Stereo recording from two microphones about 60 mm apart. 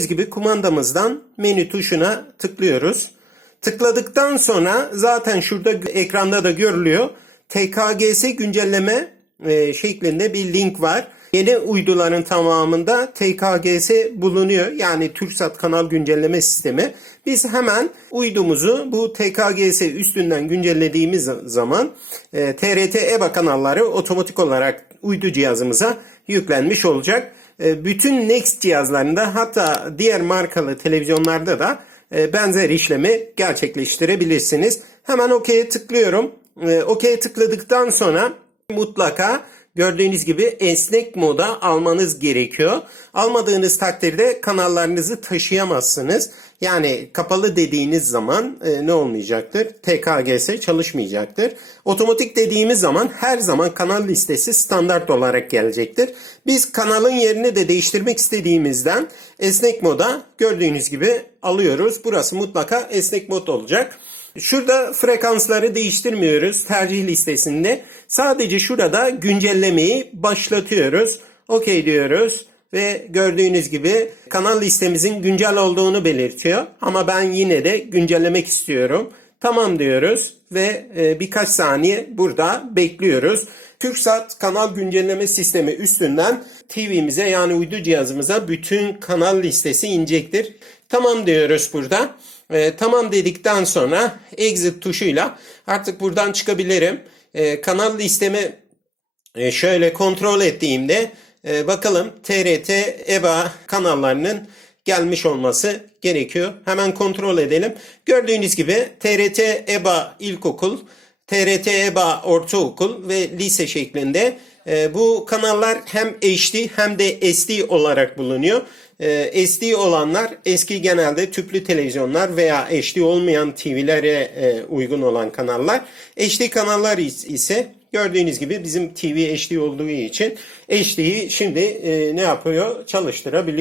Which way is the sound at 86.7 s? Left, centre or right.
Right.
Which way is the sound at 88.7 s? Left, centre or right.
Centre.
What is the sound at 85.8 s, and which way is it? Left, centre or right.
Speech, right.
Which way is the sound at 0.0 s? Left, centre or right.
Right.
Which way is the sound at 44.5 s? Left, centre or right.
Right.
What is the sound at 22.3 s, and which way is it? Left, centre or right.
Speech, right.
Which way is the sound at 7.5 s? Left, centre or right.
Right.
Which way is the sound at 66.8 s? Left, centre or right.
Right.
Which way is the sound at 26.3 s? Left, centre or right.
Right.